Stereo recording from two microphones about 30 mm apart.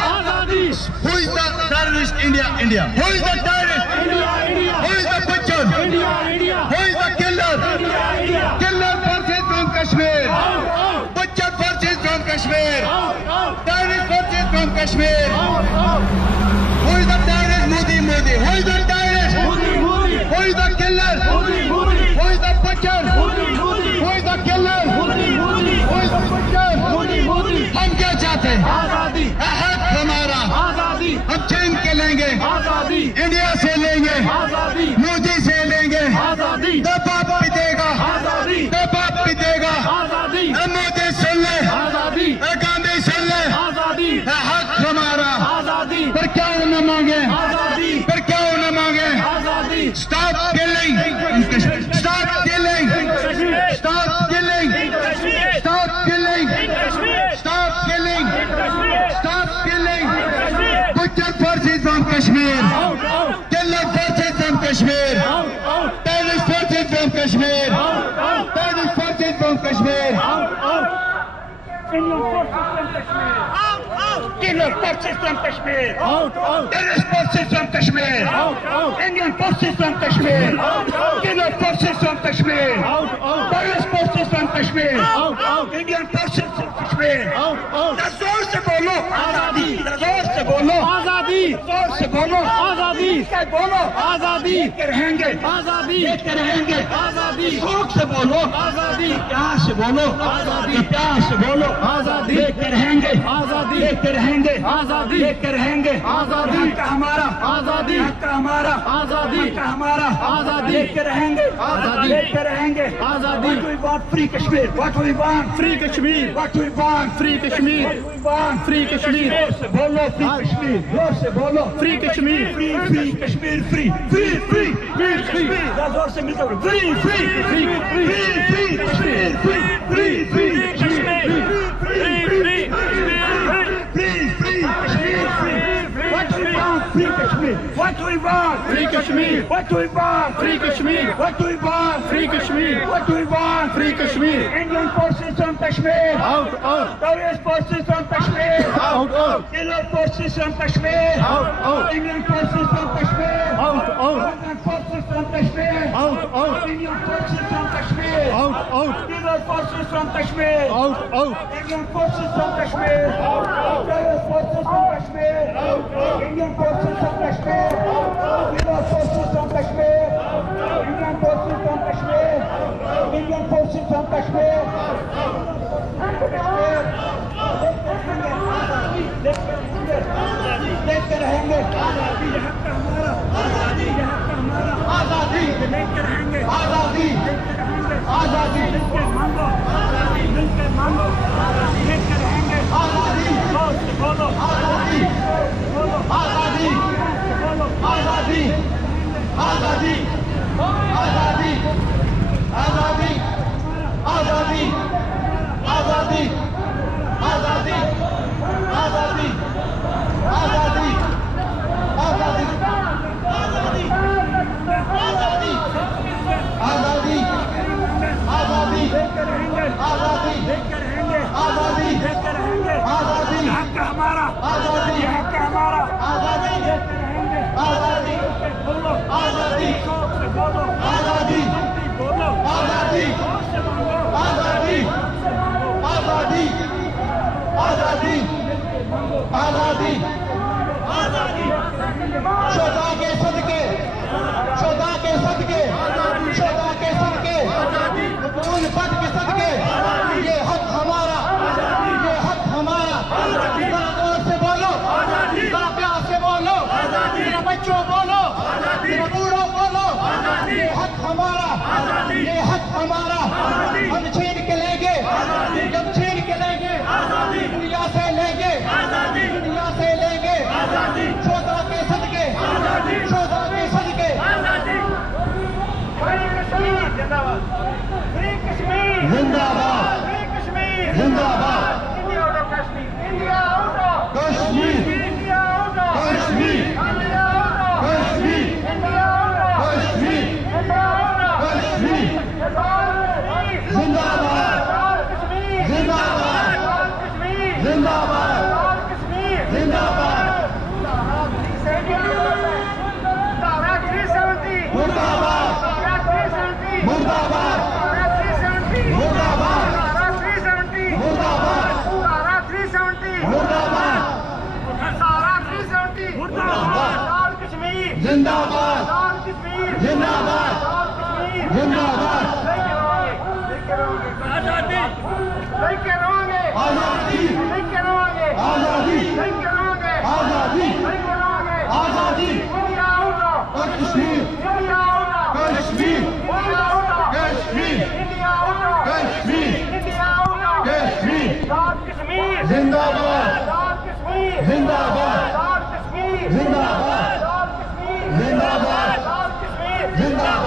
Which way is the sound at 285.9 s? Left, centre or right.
Centre.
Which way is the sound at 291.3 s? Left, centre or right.
Centre.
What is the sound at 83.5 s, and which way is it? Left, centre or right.
A man's voice, left.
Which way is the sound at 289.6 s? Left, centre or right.
Centre.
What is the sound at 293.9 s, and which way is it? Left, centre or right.
Crowd, centre.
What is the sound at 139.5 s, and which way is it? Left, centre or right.
A man's voice, left.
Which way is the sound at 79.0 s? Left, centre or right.
Left.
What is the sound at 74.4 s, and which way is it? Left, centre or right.
Speech, left.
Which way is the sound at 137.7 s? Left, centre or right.
Left.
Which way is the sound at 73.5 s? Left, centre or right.
Centre.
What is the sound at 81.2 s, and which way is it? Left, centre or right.
A man's voice, left.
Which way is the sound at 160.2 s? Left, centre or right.
Centre.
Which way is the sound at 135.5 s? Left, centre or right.
Left.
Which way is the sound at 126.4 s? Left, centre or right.
Centre.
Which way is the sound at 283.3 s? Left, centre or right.
Centre.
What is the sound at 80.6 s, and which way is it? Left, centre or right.
A man's voice, left.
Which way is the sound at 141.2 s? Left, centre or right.
Centre.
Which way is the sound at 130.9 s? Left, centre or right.
Centre.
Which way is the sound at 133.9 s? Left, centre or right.
Centre.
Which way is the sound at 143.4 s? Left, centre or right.
Left.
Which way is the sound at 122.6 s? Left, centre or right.
Centre.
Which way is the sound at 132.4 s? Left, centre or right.
Centre.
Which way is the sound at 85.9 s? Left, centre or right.
Left.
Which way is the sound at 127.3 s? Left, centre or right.
Left.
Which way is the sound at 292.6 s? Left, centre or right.
Centre.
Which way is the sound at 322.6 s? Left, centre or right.
Centre.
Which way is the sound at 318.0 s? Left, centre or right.
Centre.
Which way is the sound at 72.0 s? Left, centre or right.
Left.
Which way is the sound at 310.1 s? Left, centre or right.
Centre.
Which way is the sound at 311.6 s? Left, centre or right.
Centre.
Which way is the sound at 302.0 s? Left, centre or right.
Centre.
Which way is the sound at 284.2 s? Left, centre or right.
Centre.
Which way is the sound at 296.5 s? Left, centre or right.
Centre.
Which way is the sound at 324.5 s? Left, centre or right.
Centre.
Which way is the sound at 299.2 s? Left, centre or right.
Centre.